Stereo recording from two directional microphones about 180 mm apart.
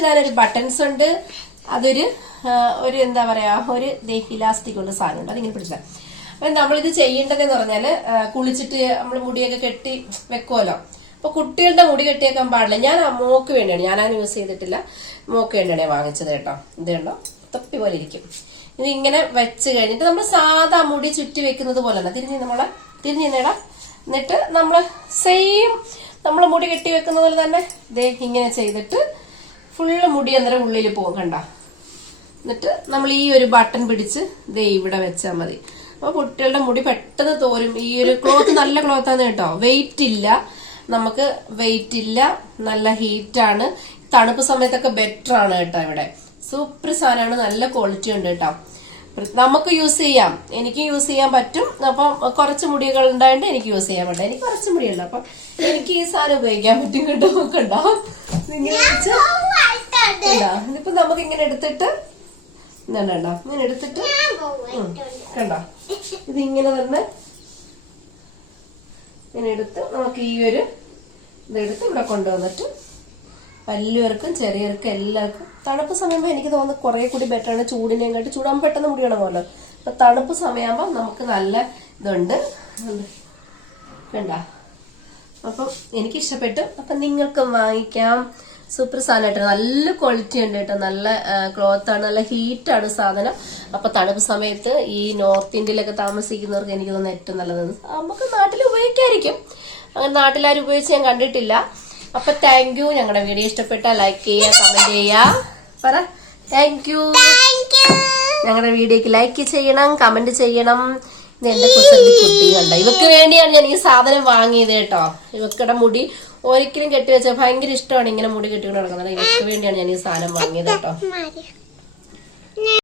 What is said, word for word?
ഒരു ബട്ടൺസ് ഉണ്ട്, അതൊരു ഒരു എന്താ പറയാ ഒരു ഇലാസ്റ്റിക് ഉള്ള സാധനം ഉണ്ട്, അതിങ്ങനെ പിടിച്ചാൽ. അപ്പൊ നമ്മളിത് ചെയ്യേണ്ടതെന്ന് പറഞ്ഞാല് കുളിച്ചിട്ട് നമ്മൾ മുടിയൊക്കെ കെട്ടി വെക്കുമല്ലോ. അപ്പൊ കുട്ടികളുടെ മുടി കെട്ടിയേക്കാൻ പാടില്ല. ഞാൻ മോക്ക് വേണ്ടിയാണ്, ഞാനങ്ങനെ യൂസ് ചെയ്തിട്ടില്ല, മോക്ക് വേണ്ടിയാണ് വാങ്ങിച്ചത് കേട്ടോ. ഇത് കണ്ടോ തൊപ്പി പോലെ ഇരിക്കും. ഇത് ഇങ്ങനെ വെച്ച് കഴിഞ്ഞിട്ട് നമ്മൾ സാധാ മുടി ചുറ്റി വെക്കുന്നത് പോലെ തന്നെ തിരിഞ്ഞ് നമ്മളെ തിരിഞ്ഞ് നേടാം. എന്നിട്ട് നമ്മൾ സെയിം നമ്മൾ മുടി കെട്ടി വെക്കുന്ന പോലെ തന്നെ ദേ ഇങ്ങനെ ചെയ്തിട്ട് ഫുള്ള് മുടി അന്നേരം ഉള്ളിൽ പോകും കണ്ട. എന്നിട്ട് നമ്മൾ ഈ ഒരു ബട്ടൺ പിടിച്ച് ദേ ഇവിടെ വെച്ചാൽ മതി. അപ്പൊ കുട്ടികളുടെ മുടി പെട്ടെന്ന് തോരും. ഈ ഒരു ക്ലോത്ത് നല്ല ക്ലോത്താണ് കേട്ടോ, വെയിറ്റ് ഇല്ല, നമുക്ക് വെയിറ്റ് ഇല്ല, നല്ല ഹീറ്റാണ്. തണുപ്പ് സമയത്തൊക്കെ ബെറ്റർ ആണ് കേട്ടോ. ഇവിടെ സൂപ്പർ സാധനമാണ്, നല്ല ക്വാളിറ്റി ഉണ്ട് കേട്ടോ. നമുക്ക് യൂസ് ചെയ്യാം, എനിക്ക് യൂസ് ചെയ്യാൻ പറ്റും. അപ്പം കുറച്ച് മുടികൾ ഉണ്ടായിട്ട് എനിക്ക് യൂസ് ചെയ്യാൻ പറ്റും. എനിക്ക് കുറച്ച് മുടിയുണ്ട്, അപ്പൊ എനിക്ക് ഈ സാധനം ഉപയോഗിക്കാൻ പറ്റും കേട്ടോ. കണ്ടോ ഇങ്ങനെ വെച്ച് ഇതിപ്പോ നമുക്ക് ഇങ്ങനെ എടുത്തിട്ട് കണ്ടോ ഇങ്ങനെ എടുത്തിട്ട് കണ്ടോ ഇതിങ്ങനെ തന്നെ ഇങ്ങനെ എടുത്ത് നമുക്ക് ഈ ഒരു ഇതെടുത്ത് ഇവിടെ കൊണ്ടുവന്നിട്ട് വലിയവർക്കും ചെറിയവർക്കും എല്ലാവർക്കും തണുപ്പ് സമയമാകുമ്പോ എനിക്ക് തോന്നുന്നു കുറെ കൂടി ബെറ്റർ ആണ്. ചൂടിനെയും കാട്ടി ചൂടാകുമ്പോൾ പെട്ടെന്ന് മുടി ഇണങ്ങുമല്ലോ. അപ്പൊ തണുപ്പ് സമയമാകുമ്പോ നമുക്ക് നല്ല ഇതുണ്ട് കണ്ട. അപ്പം എനിക്ക് ഇഷ്ടപ്പെട്ടു. അപ്പൊ നിങ്ങൾക്കും വാങ്ങിക്കാം. സൂപ്പർ സാധനമായിട്ട് നല്ല ക്വാളിറ്റി ഉണ്ട് കേട്ടോ, നല്ല ക്ലോത്ത് ആണ്, നല്ല ഹീറ്റാണ് സാധനം. അപ്പൊ തണുപ്പ് സമയത്ത് ഈ നോർത്ത് ഇന്ത്യയിലൊക്കെ താമസിക്കുന്നവർക്ക് എനിക്ക് തോന്നുന്നു ഏറ്റവും നല്ലതാണ്. നമുക്ക് നാട്ടിൽ ഉപയോഗിക്കായിരിക്കും, അങ്ങനെ നാട്ടിലാരും ഉപയോഗിച്ച് ഞാൻ കണ്ടിട്ടില്ല. അപ്പൊ താങ്ക് യു. ഞങ്ങളുടെ വീഡിയോ ഇഷ്ടപ്പെട്ടാൽ ലൈക്ക് ചെയ്യുക, കമന്റ് ചെയ്യുക. പറ താങ്ക് യു. ഞങ്ങളുടെ വീഡിയോക്ക് ലൈക്ക് ചെയ്യണം, കമന്റ് ചെയ്യണം. ഇത് എന്റെ കുസൃതി കുട്ടി കണ്ട, ഇവക്ക് വേണ്ടിയാണ് ഞാൻ ഈ സാധനം വാങ്ങിയത് കേട്ടോ. ഇവക്കടെ മുടി ഒരിക്കലും കെട്ടിവെച്ചാൽ ഭയങ്കര ഇഷ്ടമാണ് ഇങ്ങനെ മുടി കെട്ടിക്കൊണ്ട് നടക്കുന്നത്. ഇവക്ക് വേണ്ടിയാണ് ഞാൻ ഈ സാധനം വാങ്ങിയത് കേട്ടോ.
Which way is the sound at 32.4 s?
30° right (ahead or behind).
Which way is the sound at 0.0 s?
25° right (ahead or behind).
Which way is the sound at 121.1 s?
10° left (ahead or behind).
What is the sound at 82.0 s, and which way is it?
A woman's voice, 25° right (ahead or behind).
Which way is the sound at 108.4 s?
15° right (ahead or behind).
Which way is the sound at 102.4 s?
25° right (ahead or behind).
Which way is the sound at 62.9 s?
20° right (ahead or behind).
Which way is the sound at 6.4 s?
30° right (ahead or behind).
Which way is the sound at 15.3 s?
25° right (ahead or behind).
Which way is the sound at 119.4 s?
25° right (ahead or behind).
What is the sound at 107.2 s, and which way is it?
Child singing, centre (ahead or behind).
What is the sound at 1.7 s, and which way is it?
A woman's voice, 25° right (ahead or behind).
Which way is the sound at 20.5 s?
30° right (ahead or behind).